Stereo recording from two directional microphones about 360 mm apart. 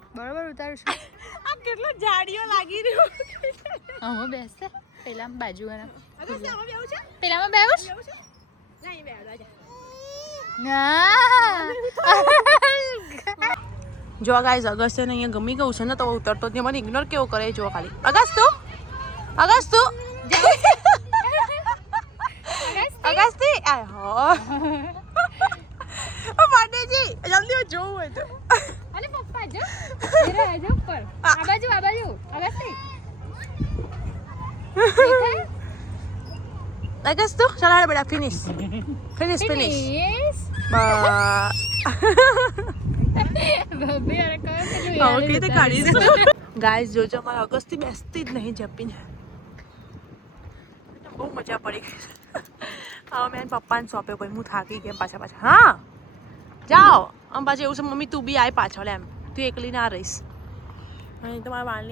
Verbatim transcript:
બરાબર ઉતારશું. આ કેટલો જાડીઓ લાગી રહ્યો. હવે બેસે પેલામાં બાજુ વાળા. અગર સામે બેવું છે. પેલામાં બેવું છે. નહીં બેવા જા. ના. જો ગાઈસ અગસ્ત ને અહીંયા ગમી ગયું છે ને તો ઉતરતો જ મને ઇગ્નોર કેવો કરે જો ખાલી. અગસ્ત તું અગસ્ત તું અગસ્ત આ હો ઓ પાડેજી જલ્દી જોવું હોય તો. અલે પપ્પા જો મેરા આ જો પર આ બાજુ આ બાજુ અગસ્ત અગસ્ત તું ચાલ હાલ બેટા ફિનિશ ફિનિશ ફિનિશ બા ગાઈસ જોજો મારા અગસ્તી બેસતી જ નહીં જપીને બહુ મજા પડી ગઈ. હવે મેં પપ્પાને સોંપ્યો કોઈ હું થાકી ગઈ પાછા પાછા. હા જાઓ આમ પાછું એવું છે મમ્મી તું બી આય પાછળ એમ તું એકલી ના રહીશ. તમારા વાળની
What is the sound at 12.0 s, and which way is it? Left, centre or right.
Snicker, centre.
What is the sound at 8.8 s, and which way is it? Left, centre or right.
A child's voice, left.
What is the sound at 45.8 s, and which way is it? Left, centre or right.
Speech, left.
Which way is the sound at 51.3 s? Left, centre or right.
Centre.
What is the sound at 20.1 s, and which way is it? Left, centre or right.
Music, left.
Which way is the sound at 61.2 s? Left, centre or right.
Centre.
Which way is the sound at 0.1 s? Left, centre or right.
Centre.